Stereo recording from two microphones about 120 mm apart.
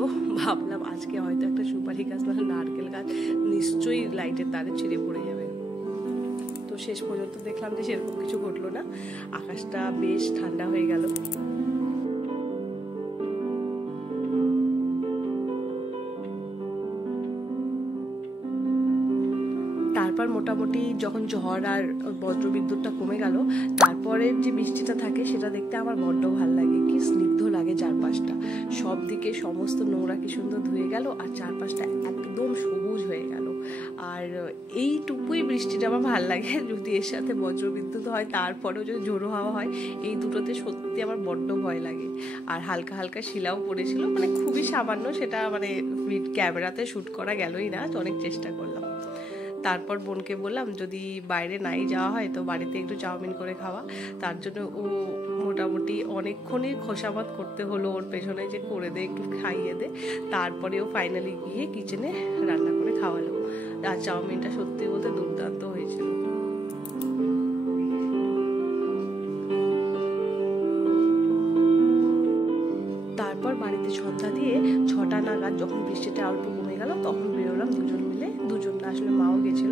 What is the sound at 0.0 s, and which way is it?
Music, centre (ahead or behind).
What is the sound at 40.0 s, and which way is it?
Music, 5° left (ahead or behind).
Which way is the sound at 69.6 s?
50° right (ahead or behind).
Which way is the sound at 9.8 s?
5° left (ahead or behind).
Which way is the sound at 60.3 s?
10° left (ahead or behind).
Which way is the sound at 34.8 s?
5° left (ahead or behind).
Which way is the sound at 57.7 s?
15° left (ahead or behind).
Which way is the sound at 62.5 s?
15° left (ahead or behind).